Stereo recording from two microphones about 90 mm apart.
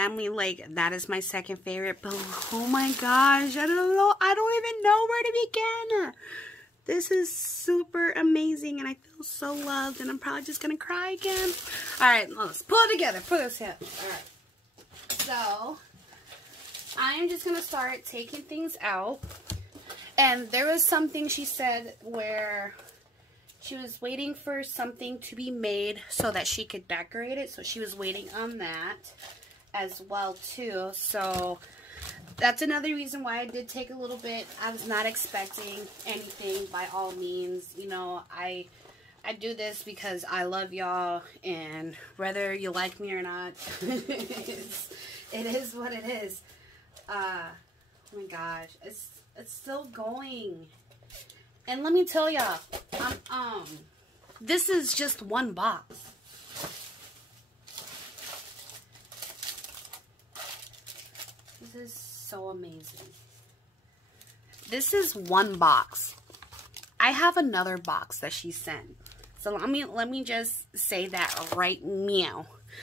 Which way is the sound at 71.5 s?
25° left (ahead or behind).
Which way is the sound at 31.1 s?
5° right (ahead or behind).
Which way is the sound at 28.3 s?
35° right (ahead or behind).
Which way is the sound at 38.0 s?
15° right (ahead or behind).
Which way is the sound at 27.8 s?
20° right (ahead or behind).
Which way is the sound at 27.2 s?
35° right (ahead or behind).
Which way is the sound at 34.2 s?
50° right (ahead or behind).